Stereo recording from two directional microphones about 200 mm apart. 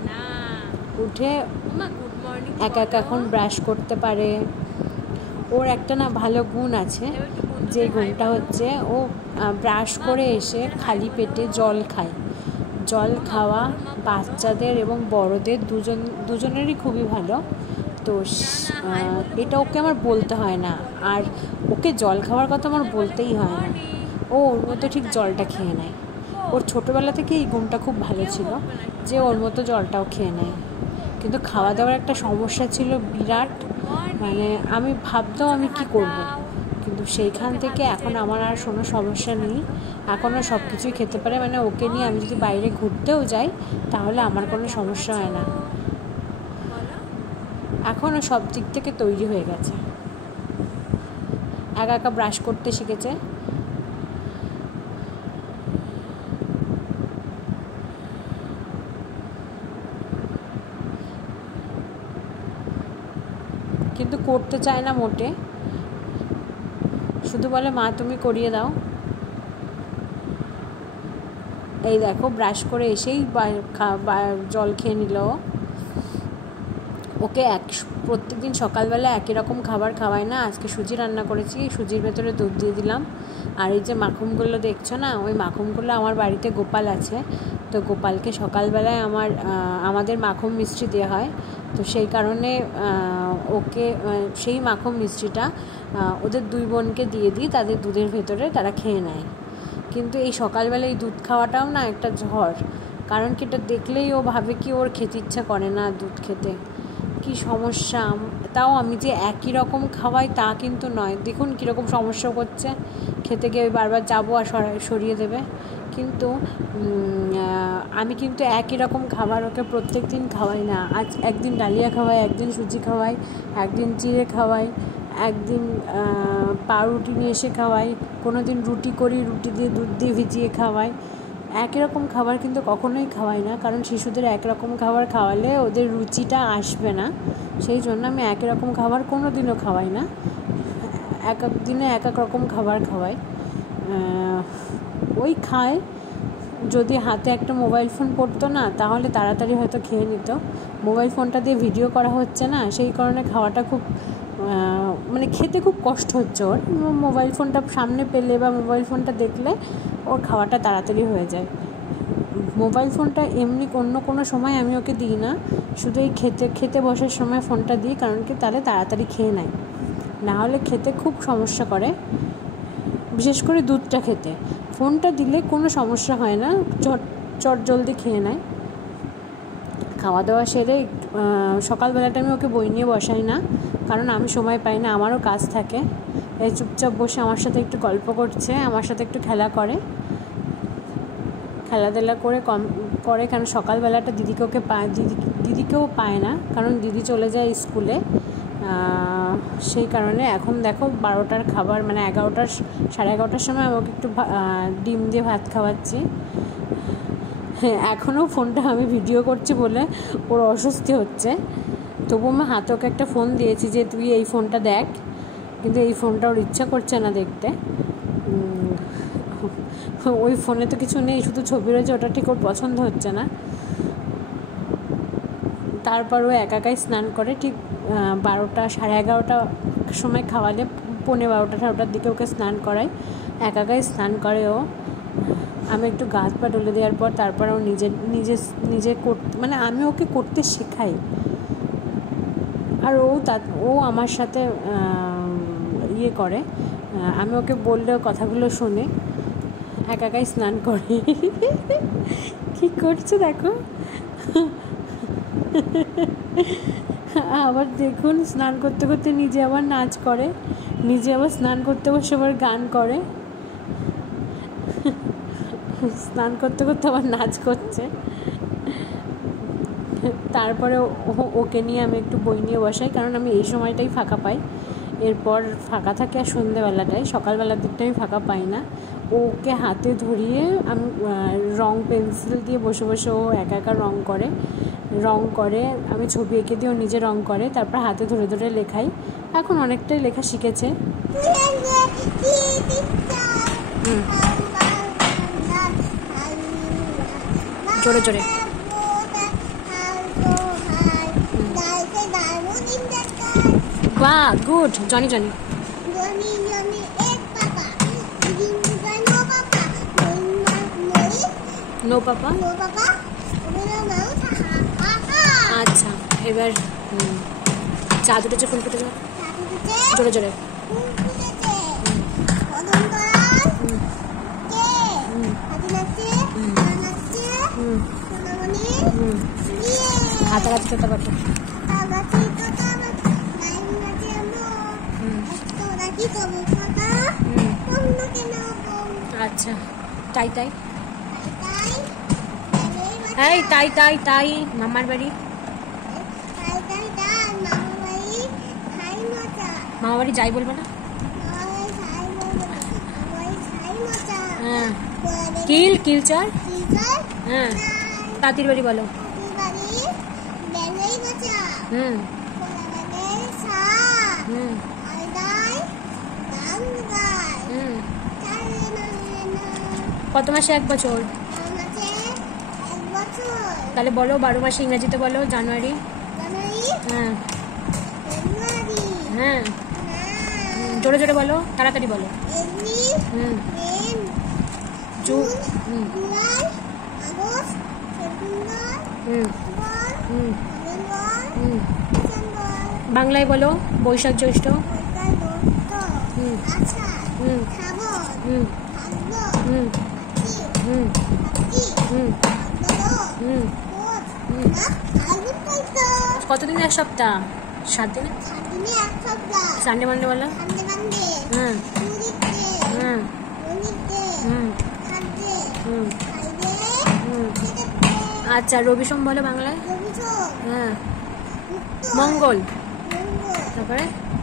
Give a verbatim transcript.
উঠে একা একা এখন ব্রাশ করতে পারে। ওর একটা না ভালো গুণ আছে, যে গুণটা হচ্ছে ও ব্রাশ করে এসে খালি পেটে জল খায়। জল খাওয়া বাচ্চাদের এবং বড়দের দুজন দুজনেরই খুবই ভালো। তো এটা ওকে আমার বলতে হয় না, আর ওকে জল খাওয়ার কথা আমার বলতেই হয় না, ও ওর মতো ঠিক জলটা খেয়ে নেয়। ওর ছোটোবেলা থেকে এই গুণটা খুব ভালো ছিল যে ওর মতো জলটাও খেয়ে নেয়। কিন্তু খাওয়া দাওয়ার একটা সমস্যা ছিল বিরাট, মানে আমি ভাবতাম আমি কি করব, কিন্তু সেইখান থেকে এখন আমার আর কোনো সমস্যা নেই। এখন ও সব কিছুই খেতে পারে, মানে ওকে নিয়ে আমি যদি বাইরে ঘুরতেও যাই তাহলে আমার কোনো সমস্যা হয় না। এখন ও সব দিক থেকে তৈরি হয়ে গেছে, একা একা ব্রাশ করতে শিখেছে। কিন্তু করতে চায় না মোটে, শুধু বলে মা তুমি করিয়ে দাও। এই দেখো ব্রাশ করে এসেই জল খেয়ে নিল। ওকে এক প্রত্যেকদিন সকালবেলা একই রকম খাবার খাওয়াই না। আজকে সুজি রান্না করেছি, সুজির ভেতরে দুধ দিয়ে দিলাম। আর এই যে মাখনগুলো দেখছো না, ওই মাখনগুলো আমার বাড়িতে গোপাল আছে, তো গোপালকে সকালবেলায় আমার আমাদের মাখন মিষ্টি দেওয়া হয়। তো সেই কারণে ওকে সেই মাখন মিষ্টিটা ওদের দুই বোনকে দিয়ে দিই, তাদের দুধের ভেতরে তারা খেয়ে নেয়। কিন্তু এই সকালবেলা এই দুধ খাওয়াটাও না একটা ঝড়, কারণ কি এটা দেখলেই ও ভাবে কি ওর খেতে ইচ্ছা করে না দুধ খেতে, কি সমস্যা। তাও আমি যে একই রকম খাওয়াই তা কিন্তু নয়, দেখুন কীরকম সমস্যা করছে, খেতে গিয়ে বারবার যাবো আর সরিয়ে দেবে। কিন্তু আমি কিন্তু একই রকম খাবার ওকে প্রত্যেক দিন খাওয়াই না। আজ একদিন ডালিয়া খাওয়াই, একদিন সুজি খাওয়াই, একদিন চিড়ে খাওয়াই, একদিন পাউরুটি নিয়ে এসে খাওয়াই, কোনো দিন রুটি করি, রুটি দিয়ে দুধ দিয়ে ভিজিয়ে খাওয়াই। একই রকম খাবার কিন্তু কখনোই খাওয়াই না, কারণ শিশুদের একরকম খাবার খাওয়ালে ওদের রুচিটা আসবে না। সেই জন্য আমি একই রকম খাবার কোনো দিনও খাওয়াই না, এক এক দিনে এক এক রকম খাবার খাওয়াই। ওই খায়, যদি হাতে একটা মোবাইল ফোন পড়তো না তাহলে তাড়াতাড়ি হয়তো খেয়ে নিত। মোবাইল ফোনটা দিয়ে ভিডিও করা হচ্ছে না, সেই কারণে খাওয়াটা খুব মানে খেতে খুব কষ্ট হচ্ছে ওর। মোবাইল ফোনটা সামনে পেলে বা মোবাইল ফোনটা দেখলে ওর খাওয়াটা তাড়াতাড়ি হয়ে যায়। মোবাইল ফোনটা এমনি অন্য কোনো সময় আমি ওকে দিই না, শুধু এই খেতে খেতে বসার সময় ফোনটা দিই, কারণ কি তাহলে তাড়াতাড়ি খেয়ে নেয়, নাহলে খেতে খুব সমস্যা করে, বিশেষ করে দুধটা খেতে। ফোনটা দিলে কোনো সমস্যা হয় না, চট চট জলদি খেয়ে নেয়। খাওয়া দাওয়া সেরে সকালবেলাটা আমি ওকে বই নিয়ে বসাই না, কারণ আমি সময় পাই না, আমারও কাজ থাকে। এই চুপচাপ বসে আমার সাথে একটু গল্প করছে, আমার সাথে একটু খেলা করে, খেলাধুলা করে কম করে কারণ সকালবেলাটা দিদিকে ওকে পায়, দিদি দিদিকেও পায় না, কারণ দিদি চলে যায় স্কুলে। সেই কারণে এখন দেখো বারোটার খাবার মানে এগারোটার সাড়ে এগারোটার সময় আমাকে একটু ডিম দিয়ে ভাত খাওয়াচ্ছি। হ্যাঁ, এখনও ফোনটা আমি ভিডিও করছি বলে ওর অস্বস্তি হচ্ছে, তবু আমি হাতে ওকে একটা ফোন দিয়েছি যে তুই এই ফোনটা দেখ। কিন্তু এই ফোনটা ওর ইচ্ছা করছে না দেখতে। ওই ফোনে তো কিছু নেই, শুধু ছবি রয়েছে, ওটা ঠিক ওর পছন্দ হচ্ছে না। তারপর ও একা একাই স্নান করে। ঠিক বারোটা সাড়ে এগারোটা সময় খাওয়ালে পৌনে বারোটা ঠারোটার দিকে ওকে স্নান করাই, একা একাই স্নান করে ও। আমি একটু গা হাত পা ডলে দেওয়ার পর তারপর ও নিজে নিজে নিজে করতে, মানে আমি ওকে করতে শেখাই। আর ও তা ও আমার সাথে ইয়ে করে, আমি ওকে বললেও কথাগুলো শোনে, একা একাই স্নান করে। কী করছে দেখো। আবার দেখুন স্নান করতে করতে নিজে আবার নাচ করে, নিজে আবার স্নান করতে বসে আবার গান করে, স্নান করতে করতে আবার নাচ করছে। তারপরে ওকে নিয়ে আমি একটু বই নিয়ে বসাই, কারণ আমি এই সময়টাই ফাঁকা পাই, এরপর ফাঁকা থাকে আর সন্ধ্যেবেলাটাই, সকালবেলার দিকটা আমি ফাঁকা পাই না। ওকে হাতে ধরিয়ে আমি রং পেন্সিল দিয়ে বসে বসে ও একা একা রং করে রং করে আমি ছবি এঁকে দিয়ে ও নিজে রং করে, তারপর হাতে ধরে ধরে লেখাই। এখন অনেকটাই লেখা শিখেছে। জোরে জোরে বাহ, good. Johnny Johnny no papa. আচ্ছা, এবার চাঁদ উঠেছে, ফুল ফুটেছে, জোরে জোরে। হাতারাতি তোতা পাখি, আচ্ছা। তাই তাই এই তাই তাই তাই মামার বাড়ি, মামা বাড়ি যাই বলবে না। হ্যাঁ, কিল কিলচার। হ্যাঁ, তাঁতির বাড়ি বলো। হুম হুম কত মাসে? এক বছর। তাহলে বলো বারো মাসে ইংরেজিতে বলো। জানুয়ারি। হ্যাঁ হ্যাঁ, জোরে জোরে বলো, তাড়াতাড়ি বলো। হুম জুন হুম হুম হুম হুম বাংলায় বলো। বৈশাখ জ্যৈষ্ঠ। হুম হুম হুম হুম হুম হুম হুম কতদিন? এক সপ্তাহ। সাত দিনে? সানডে মানডে বলো। হ্যাঁ হ্যাঁ হুম হুম হুম আচ্ছা, রবি সোম বলো বাংলায়। হ্যাঁ, মঙ্গল। তারপরে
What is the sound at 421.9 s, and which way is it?
A woman's voice, 30° left (ahead or behind).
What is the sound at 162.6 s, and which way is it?
A woman's voice, 25° left (ahead or behind).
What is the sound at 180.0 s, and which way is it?
Speech, 30° left (ahead or behind).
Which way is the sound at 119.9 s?
25° left (ahead or behind).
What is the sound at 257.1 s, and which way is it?
A woman's voice, 35° left (ahead or behind).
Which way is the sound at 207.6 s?
30° left (ahead or behind).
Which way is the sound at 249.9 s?
30° left (ahead or behind).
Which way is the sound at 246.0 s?
30° left (ahead or behind).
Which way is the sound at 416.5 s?
15° right (ahead or behind).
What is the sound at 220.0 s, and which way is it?
A woman's voice, 30° left (ahead or behind).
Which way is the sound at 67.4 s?
30° left (ahead or behind).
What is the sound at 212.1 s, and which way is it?
A woman's voice, 25° left (ahead or behind).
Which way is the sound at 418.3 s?
35° left (ahead or behind).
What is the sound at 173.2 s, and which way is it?
Speech, 30° left (ahead or behind).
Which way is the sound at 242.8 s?
30° left (ahead or behind).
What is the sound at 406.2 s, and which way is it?
A woman's voice, 25° left (ahead or behind).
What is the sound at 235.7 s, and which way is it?
A woman's voice, 25° left (ahead or behind).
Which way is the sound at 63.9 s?
25° left (ahead or behind).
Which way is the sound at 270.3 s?
25° left (ahead or behind).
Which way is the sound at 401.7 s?
20° left (ahead or behind).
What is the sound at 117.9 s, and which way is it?
A woman's voice, 30° left (ahead or behind).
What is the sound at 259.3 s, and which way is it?
Speech, 30° left (ahead or behind).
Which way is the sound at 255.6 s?
30° left (ahead or behind).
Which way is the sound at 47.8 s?
30° left (ahead or behind).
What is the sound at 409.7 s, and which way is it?
A woman's voice, 35° left (ahead or behind).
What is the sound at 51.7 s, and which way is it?
Speech, 30° left (ahead or behind).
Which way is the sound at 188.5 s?
35° left (ahead or behind).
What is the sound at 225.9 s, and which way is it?
A woman's voice, 25° left (ahead or behind).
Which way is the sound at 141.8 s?
30° left (ahead or behind).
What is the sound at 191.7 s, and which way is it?
A woman's voice, 25° left (ahead or behind).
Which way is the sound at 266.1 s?
25° left (ahead or behind).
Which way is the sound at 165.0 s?
30° left (ahead or behind).